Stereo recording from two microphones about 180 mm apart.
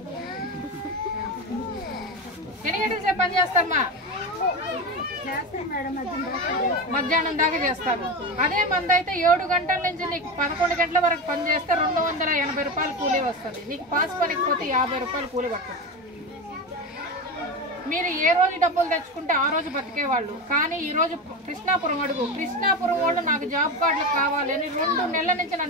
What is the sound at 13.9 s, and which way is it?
A woman's voice, 45° right (ahead or behind).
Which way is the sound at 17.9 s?
50° right (ahead or behind).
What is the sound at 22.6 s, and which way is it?
A woman's voice, 45° right (ahead or behind).